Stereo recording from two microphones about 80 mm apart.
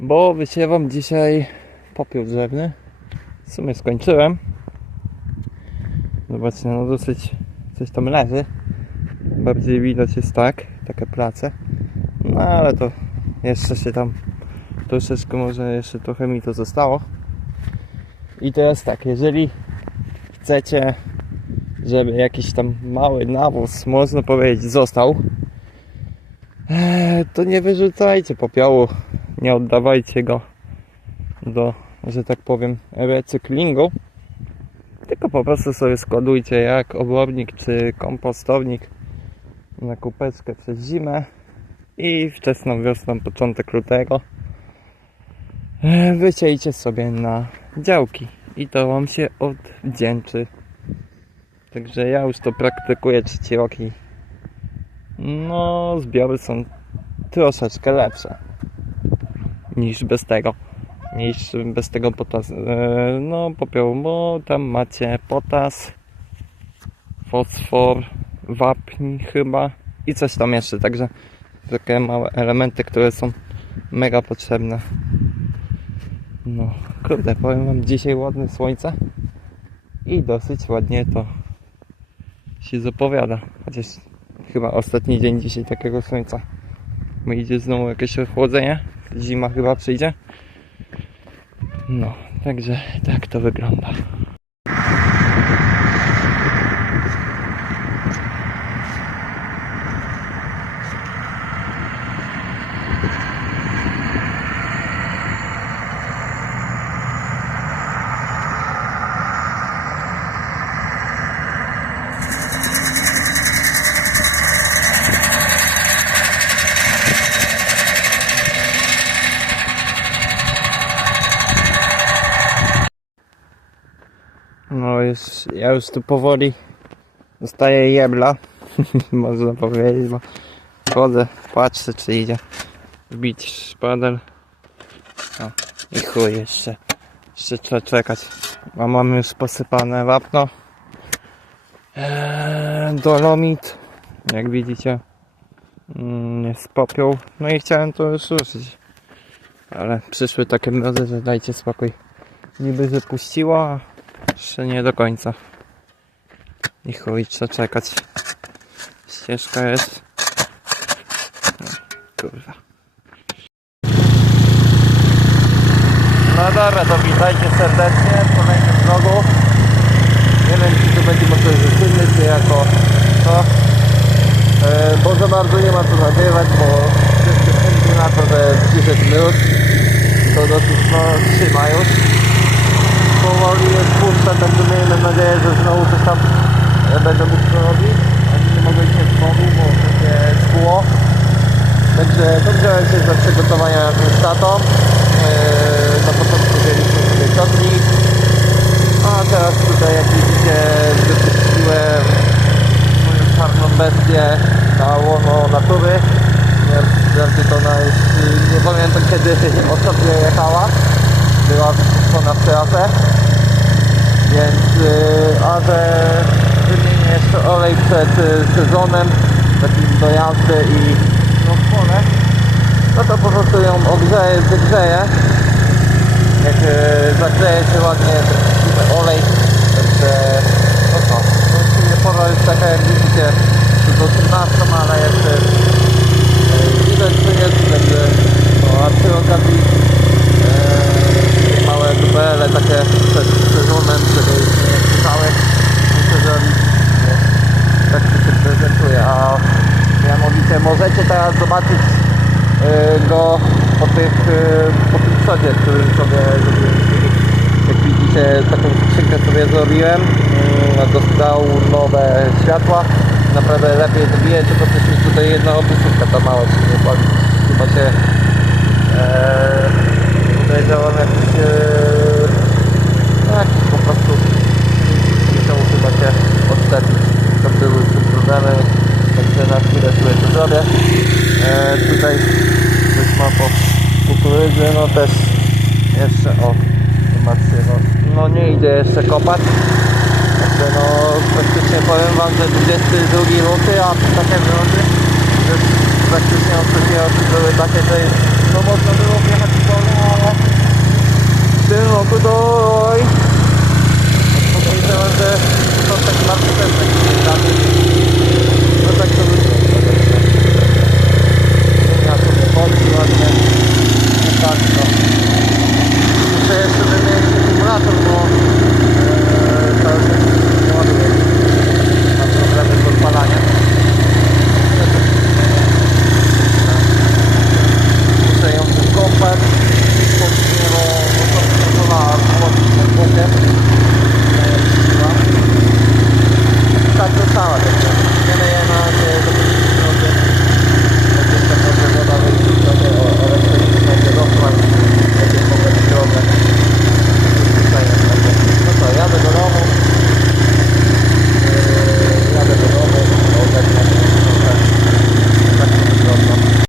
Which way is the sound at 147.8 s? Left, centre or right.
Left.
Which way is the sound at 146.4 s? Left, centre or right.
Left.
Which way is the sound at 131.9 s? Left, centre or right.
Left.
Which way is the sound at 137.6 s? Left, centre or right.
Left.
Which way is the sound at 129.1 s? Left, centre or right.
Left.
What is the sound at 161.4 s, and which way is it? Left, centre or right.
Music, left.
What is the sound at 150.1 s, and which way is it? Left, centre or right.
Speech, left.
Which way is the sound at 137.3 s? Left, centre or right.
Left.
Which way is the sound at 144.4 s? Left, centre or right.
Centre.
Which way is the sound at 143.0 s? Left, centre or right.
Left.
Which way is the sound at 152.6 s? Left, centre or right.
Left.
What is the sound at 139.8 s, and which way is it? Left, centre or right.
Speech, left.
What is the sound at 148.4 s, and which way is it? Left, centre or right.
Speech, left.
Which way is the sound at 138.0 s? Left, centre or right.
Left.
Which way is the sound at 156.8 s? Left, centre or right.
Left.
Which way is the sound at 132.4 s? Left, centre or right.
Centre.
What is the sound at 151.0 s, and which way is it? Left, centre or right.
Speech, left.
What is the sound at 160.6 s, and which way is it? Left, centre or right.
Rub, left.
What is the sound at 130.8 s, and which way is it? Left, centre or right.
Speech, left.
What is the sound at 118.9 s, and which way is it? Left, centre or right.
Sewing machine, centre.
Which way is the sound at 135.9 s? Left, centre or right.
Left.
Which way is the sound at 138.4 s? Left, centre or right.
Left.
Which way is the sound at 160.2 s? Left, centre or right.
Left.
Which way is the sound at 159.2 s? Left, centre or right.
Left.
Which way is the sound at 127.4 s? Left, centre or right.
Left.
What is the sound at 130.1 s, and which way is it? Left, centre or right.
Speech, left.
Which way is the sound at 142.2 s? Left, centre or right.
Centre.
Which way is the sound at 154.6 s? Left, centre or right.
Centre.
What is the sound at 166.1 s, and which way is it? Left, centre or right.
Vehicle, left.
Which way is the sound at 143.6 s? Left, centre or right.
Left.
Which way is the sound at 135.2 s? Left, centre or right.
Left.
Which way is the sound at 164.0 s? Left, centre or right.
Left.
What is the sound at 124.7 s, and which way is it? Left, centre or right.
Speech, left.